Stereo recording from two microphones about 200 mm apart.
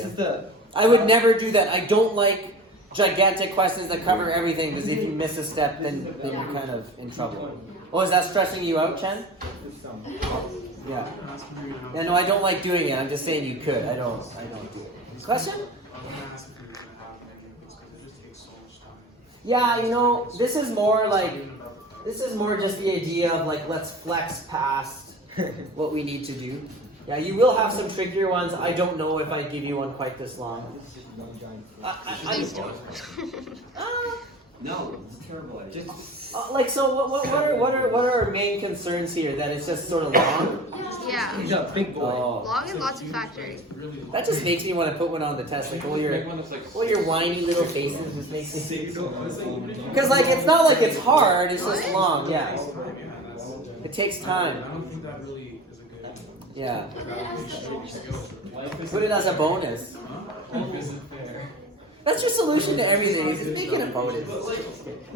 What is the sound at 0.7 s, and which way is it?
A man's voice, 25° right (ahead or behind).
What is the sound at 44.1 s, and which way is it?
A man's voice, 25° right (ahead or behind).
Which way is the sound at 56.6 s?
25° right (ahead or behind).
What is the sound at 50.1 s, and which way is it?
A woman's voice, 15° right (ahead or behind).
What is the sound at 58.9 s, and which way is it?
A man's voice, 25° right (ahead or behind).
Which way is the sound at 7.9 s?
25° right (ahead or behind).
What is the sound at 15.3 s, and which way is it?
A man's voice, 20° right (ahead or behind).